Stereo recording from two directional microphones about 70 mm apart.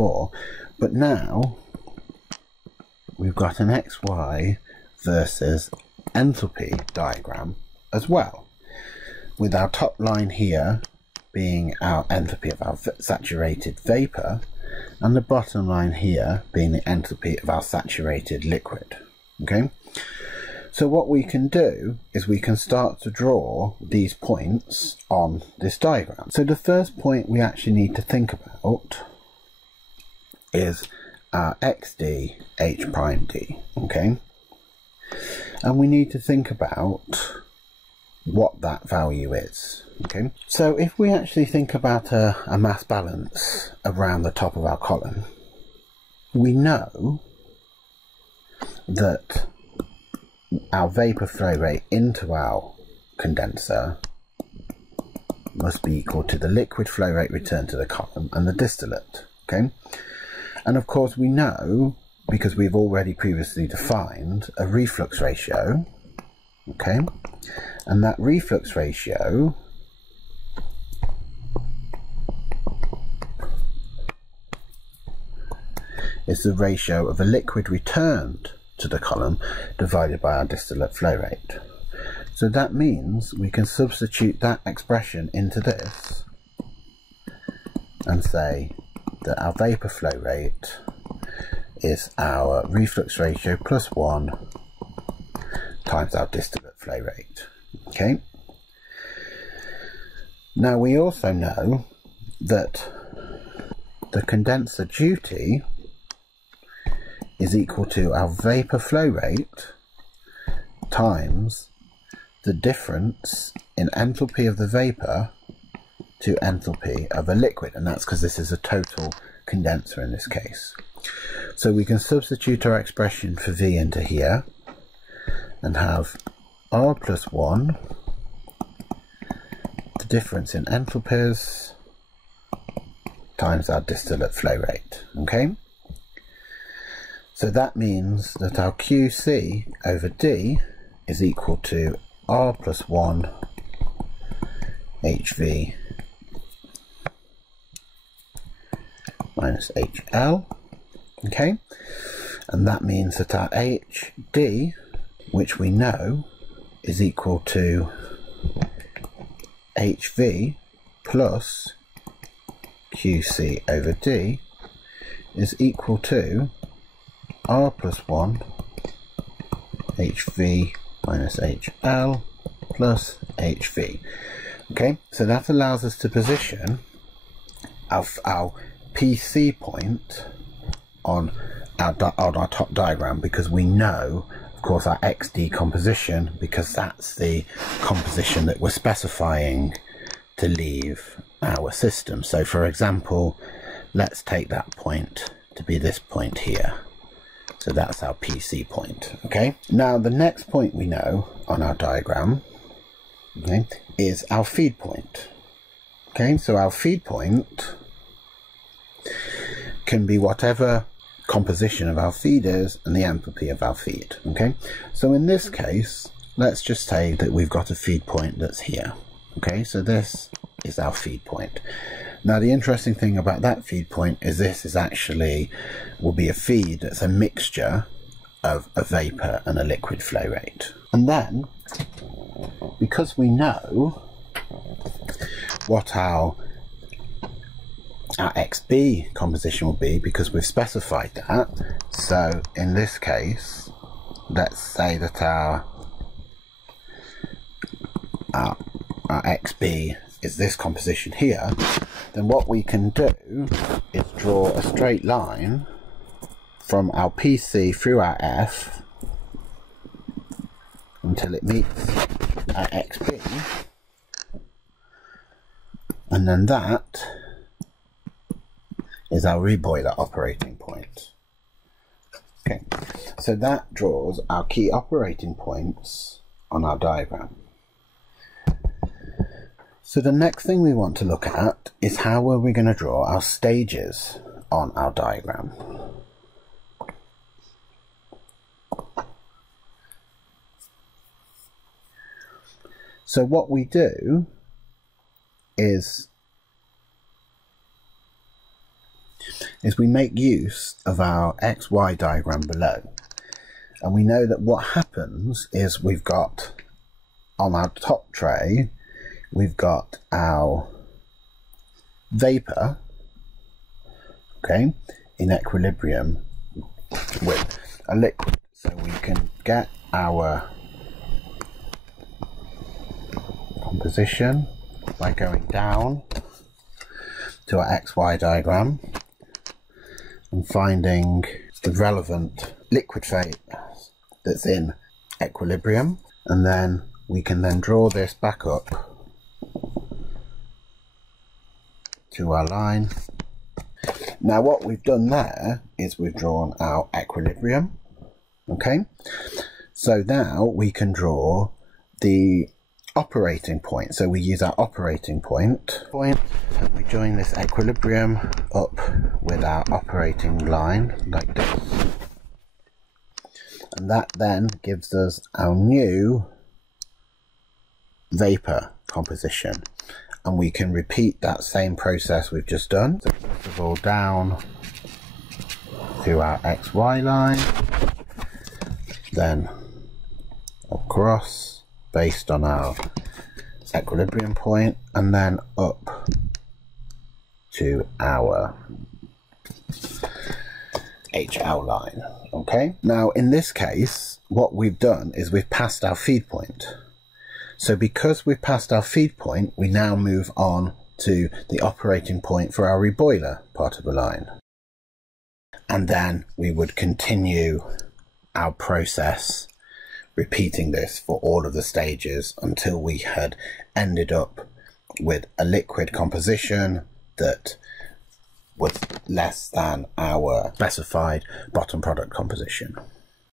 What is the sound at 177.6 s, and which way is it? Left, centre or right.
Speech, centre.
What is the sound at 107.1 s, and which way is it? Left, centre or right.
Speech, left.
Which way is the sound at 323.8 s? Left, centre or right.
Centre.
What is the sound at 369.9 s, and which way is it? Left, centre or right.
Computer keyboard, centre.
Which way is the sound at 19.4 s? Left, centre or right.
Centre.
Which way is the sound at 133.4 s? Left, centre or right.
Left.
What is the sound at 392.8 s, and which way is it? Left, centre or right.
Speech, centre.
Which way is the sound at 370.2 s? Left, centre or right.
Centre.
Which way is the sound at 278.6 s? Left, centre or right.
Centre.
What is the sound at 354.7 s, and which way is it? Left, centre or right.
Speech, left.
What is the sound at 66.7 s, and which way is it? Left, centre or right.
Speech, left.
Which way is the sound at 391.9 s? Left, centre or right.
Centre.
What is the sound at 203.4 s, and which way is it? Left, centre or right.
Speech, centre.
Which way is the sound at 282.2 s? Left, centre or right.
Centre.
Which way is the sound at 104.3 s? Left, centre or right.
Left.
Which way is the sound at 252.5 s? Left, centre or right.
Left.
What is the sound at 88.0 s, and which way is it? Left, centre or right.
Speech, left.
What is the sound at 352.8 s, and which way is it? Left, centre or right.
Speech, centre.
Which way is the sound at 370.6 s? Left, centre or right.
Centre.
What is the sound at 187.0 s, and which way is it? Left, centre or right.
Speech, centre.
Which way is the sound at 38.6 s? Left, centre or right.
Left.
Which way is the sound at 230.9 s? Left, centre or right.
Centre.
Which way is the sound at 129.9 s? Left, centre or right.
Left.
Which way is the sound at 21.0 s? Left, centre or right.
Left.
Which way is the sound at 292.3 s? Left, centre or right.
Left.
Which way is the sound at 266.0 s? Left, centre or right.
Centre.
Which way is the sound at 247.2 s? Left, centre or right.
Centre.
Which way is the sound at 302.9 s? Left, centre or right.
Left.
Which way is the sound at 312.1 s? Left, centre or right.
Centre.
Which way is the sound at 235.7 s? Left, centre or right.
Centre.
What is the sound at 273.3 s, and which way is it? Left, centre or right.
Speech, centre.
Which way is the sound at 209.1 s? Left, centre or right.
Centre.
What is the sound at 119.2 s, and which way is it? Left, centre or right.
Speech, left.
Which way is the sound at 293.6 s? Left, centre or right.
Left.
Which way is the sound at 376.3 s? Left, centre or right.
Left.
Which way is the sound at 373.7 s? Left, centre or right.
Left.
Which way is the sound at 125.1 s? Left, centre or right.
Left.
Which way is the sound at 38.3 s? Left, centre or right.
Centre.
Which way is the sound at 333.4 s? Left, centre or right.
Centre.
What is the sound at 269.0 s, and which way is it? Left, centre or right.
Speech, centre.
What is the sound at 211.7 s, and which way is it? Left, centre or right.
Speech, left.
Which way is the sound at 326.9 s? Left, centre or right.
Left.